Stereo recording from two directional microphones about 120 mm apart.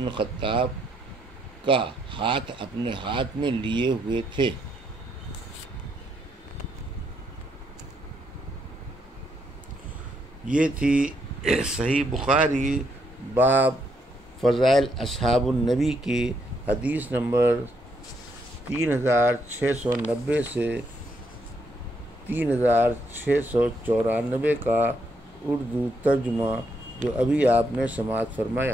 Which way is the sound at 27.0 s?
10° right (ahead or behind).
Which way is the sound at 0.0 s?
45° right (ahead or behind).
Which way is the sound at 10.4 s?
10° right (ahead or behind).